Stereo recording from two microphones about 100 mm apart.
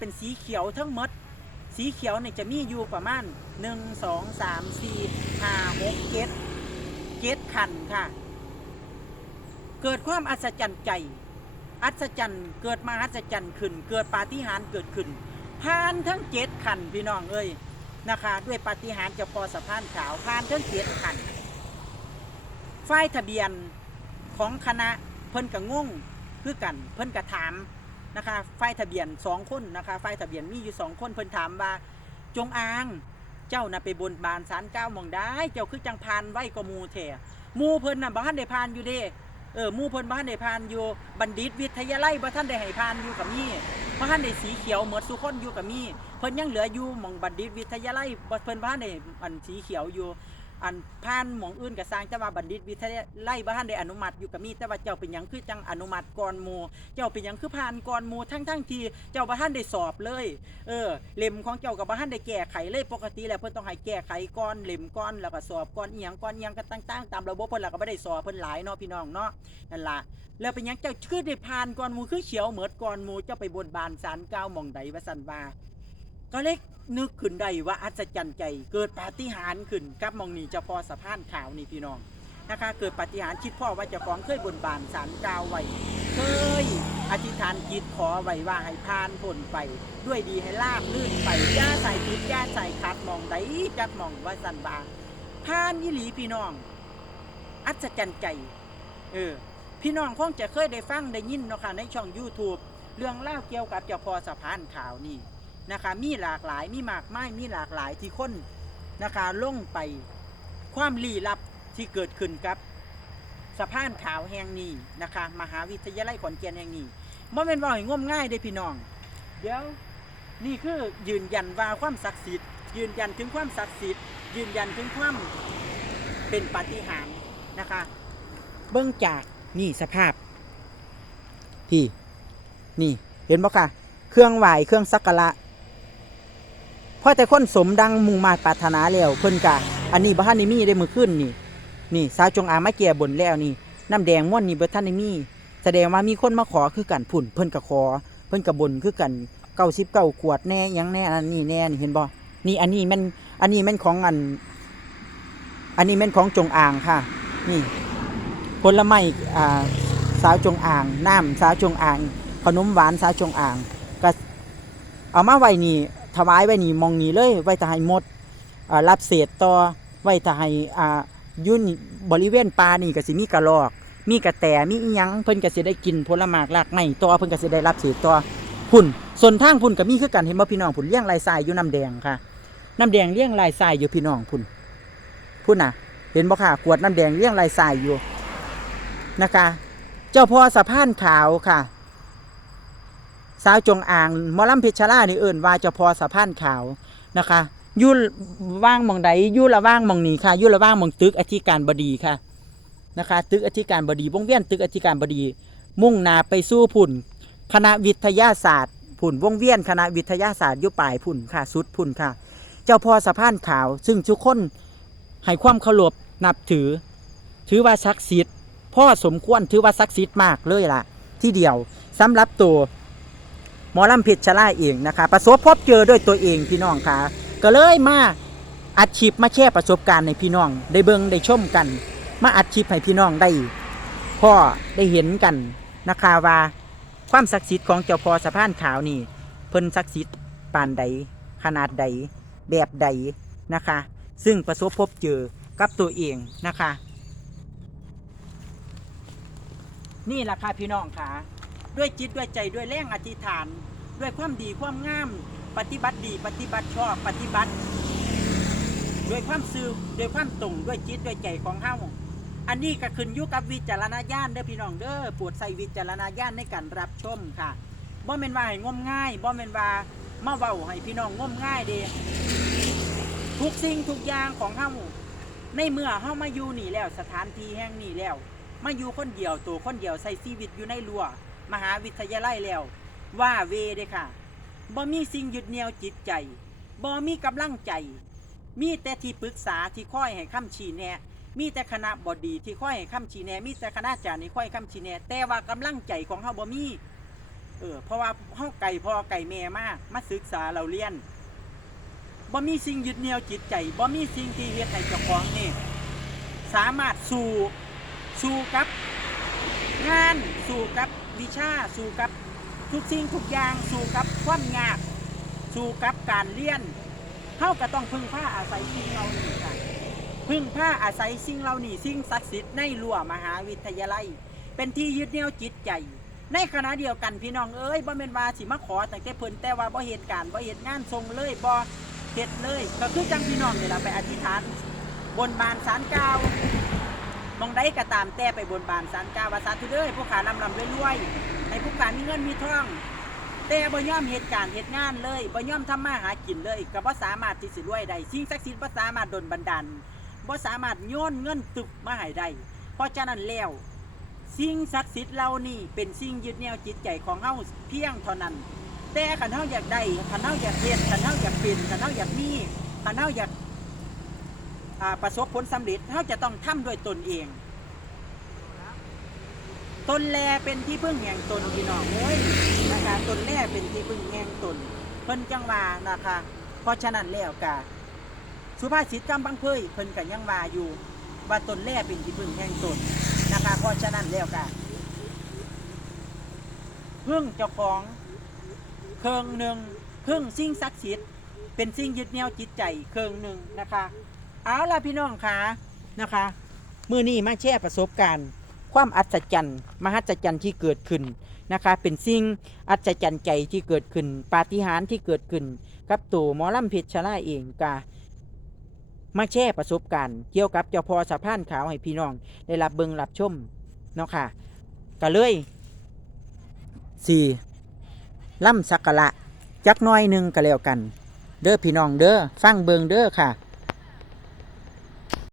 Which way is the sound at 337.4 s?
20° right (ahead or behind).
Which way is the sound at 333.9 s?
20° right (ahead or behind).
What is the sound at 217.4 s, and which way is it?
Speech, 70° right (ahead or behind).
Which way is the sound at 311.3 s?
20° right (ahead or behind).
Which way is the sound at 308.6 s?
10° left (ahead or behind).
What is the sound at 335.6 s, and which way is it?
Speech, 25° right (ahead or behind).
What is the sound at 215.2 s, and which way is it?
Speech, 55° right (ahead or behind).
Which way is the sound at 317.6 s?
20° right (ahead or behind).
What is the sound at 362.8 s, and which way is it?
Speech, 30° right (ahead or behind).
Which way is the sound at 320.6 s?
25° right (ahead or behind).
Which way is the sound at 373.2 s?
25° right (ahead or behind).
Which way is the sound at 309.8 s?
20° right (ahead or behind).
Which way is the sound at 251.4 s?
25° right (ahead or behind).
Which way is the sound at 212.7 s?
35° right (ahead or behind).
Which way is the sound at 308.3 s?
5° right (ahead or behind).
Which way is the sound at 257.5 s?
30° left (ahead or behind).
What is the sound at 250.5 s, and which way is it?
Speech, 5° right (ahead or behind).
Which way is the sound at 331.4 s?
5° right (ahead or behind).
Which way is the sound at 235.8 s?
30° right (ahead or behind).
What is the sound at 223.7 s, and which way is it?
Speech, 25° right (ahead or behind).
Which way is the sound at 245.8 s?
5° right (ahead or behind).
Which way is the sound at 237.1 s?
15° right (ahead or behind).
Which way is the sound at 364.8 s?
25° right (ahead or behind).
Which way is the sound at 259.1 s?
20° right (ahead or behind).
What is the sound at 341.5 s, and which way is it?
Speech, 20° right (ahead or behind).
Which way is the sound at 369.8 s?
25° right (ahead or behind).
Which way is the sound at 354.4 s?
20° right (ahead or behind).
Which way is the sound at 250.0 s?
10° left (ahead or behind).